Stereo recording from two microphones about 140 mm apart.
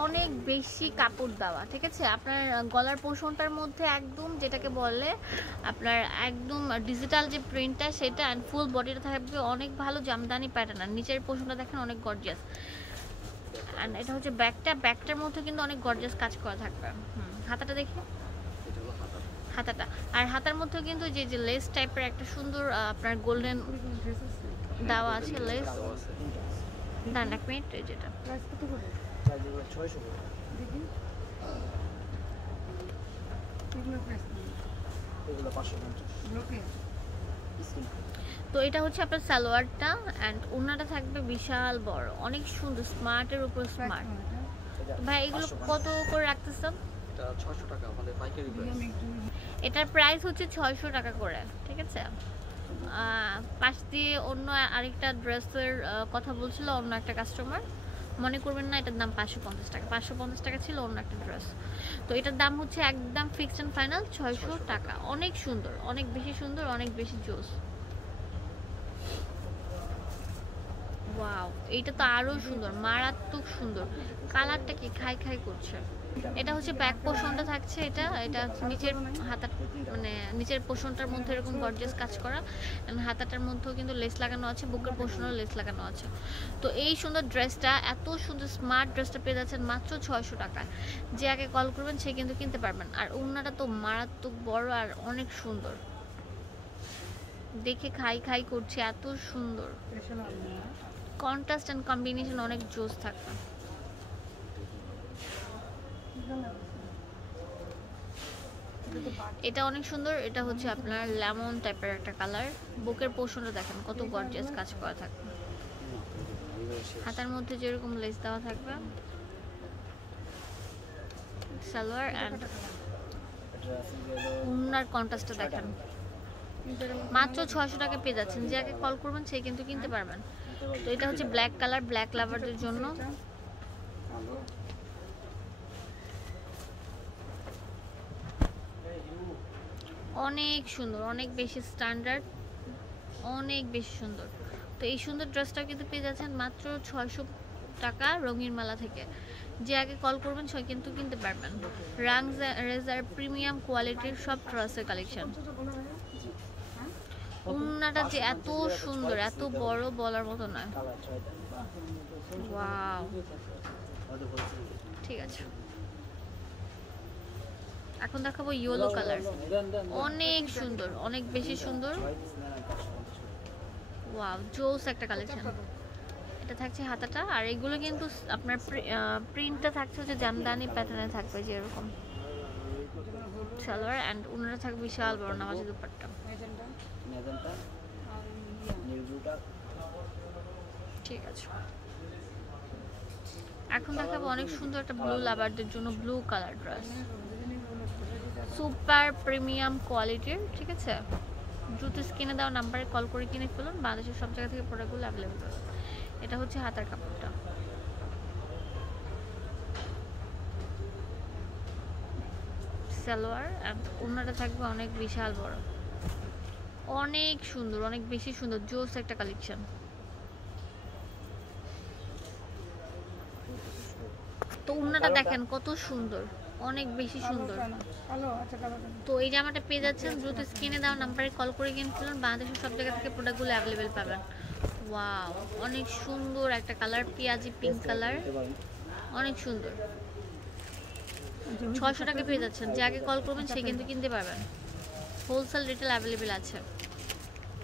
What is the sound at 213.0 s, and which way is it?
A woman's voice, 5° left (ahead or behind).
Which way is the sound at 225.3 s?
Centre (ahead or behind).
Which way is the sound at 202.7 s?
5° left (ahead or behind).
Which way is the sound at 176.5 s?
5° left (ahead or behind).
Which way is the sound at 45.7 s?
10° right (ahead or behind).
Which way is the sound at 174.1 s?
Centre (ahead or behind).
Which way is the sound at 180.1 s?
10° left (ahead or behind).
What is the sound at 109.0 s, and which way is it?
A woman's voice, centre (ahead or behind).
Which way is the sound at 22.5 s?
Centre (ahead or behind).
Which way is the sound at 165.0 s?
Centre (ahead or behind).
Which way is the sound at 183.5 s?
10° left (ahead or behind).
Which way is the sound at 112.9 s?
Centre (ahead or behind).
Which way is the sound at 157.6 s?
5° left (ahead or behind).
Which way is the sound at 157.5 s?
5° left (ahead or behind).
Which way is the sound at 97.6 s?
10° right (ahead or behind).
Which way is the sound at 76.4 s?
Centre (ahead or behind).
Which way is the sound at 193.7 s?
Centre (ahead or behind).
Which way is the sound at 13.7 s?
15° right (ahead or behind).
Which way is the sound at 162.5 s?
Centre (ahead or behind).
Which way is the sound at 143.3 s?
5° left (ahead or behind).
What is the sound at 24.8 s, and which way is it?
A woman's voice, centre (ahead or behind).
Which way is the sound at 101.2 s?
Centre (ahead or behind).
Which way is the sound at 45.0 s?
10° right (ahead or behind).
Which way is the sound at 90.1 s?
Centre (ahead or behind).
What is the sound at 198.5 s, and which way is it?
A woman's voice, 10° left (ahead or behind).